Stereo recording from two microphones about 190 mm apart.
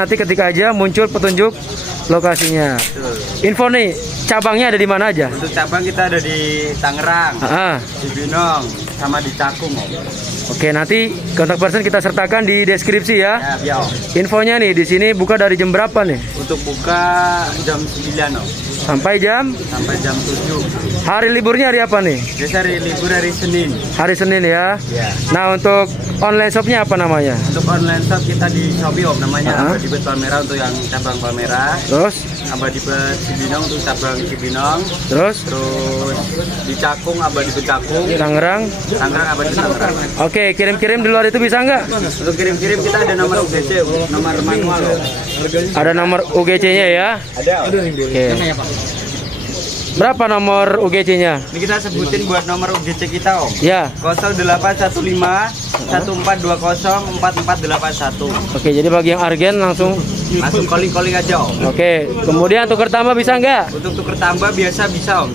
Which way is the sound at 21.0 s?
10° right (ahead or behind).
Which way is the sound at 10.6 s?
5° right (ahead or behind).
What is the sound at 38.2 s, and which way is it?
Speech, 5° right (ahead or behind).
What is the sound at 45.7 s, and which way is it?
Speech, 10° right (ahead or behind).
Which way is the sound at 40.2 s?
10° right (ahead or behind).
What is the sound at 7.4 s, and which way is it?
Speech, 5° right (ahead or behind).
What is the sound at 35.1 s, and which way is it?
Speech, centre (ahead or behind).